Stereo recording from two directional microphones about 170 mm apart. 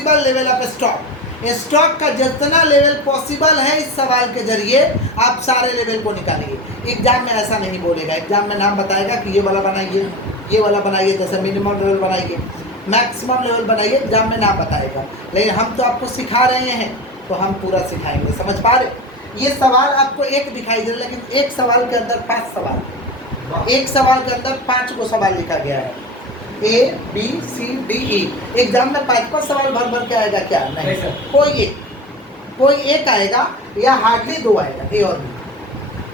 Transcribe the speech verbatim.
Level of stock, stock का जितना level possible है इस सवाल के जरिए आप सारे लेवल को निकालिए। एग्जाम में ऐसा नहीं बोलेगा, एग्जाम में नाम बताएगा कि ये वाला बनाइए, ये वाला बनाइए, जैसे मिनिमम लेवल बनाइए, मैक्सिमम लेवल बनाइए, एग्जाम में नाम बताएगा। लेकिन हम तो आपको सिखा रहे हैं तो हम पूरा सिखाएंगे, समझ पा रहे? ये सवाल आपको एक दिखाई दे रहा है, लेकिन एक सवाल के अंदर पाँच सवाल, एक सवाल के अंदर पाँच को सवाल लिखा गया है, A B C D E. Exam में पाँच पाँच सवाल भर भर के आएगा क्या? नहीं, कोई एक कोई एक आएगा या हार्डली दो आएगा, ए और बी।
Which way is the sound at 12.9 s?
40° left (ahead or behind).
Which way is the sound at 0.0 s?
45° left (ahead or behind).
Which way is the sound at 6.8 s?
40° left (ahead or behind).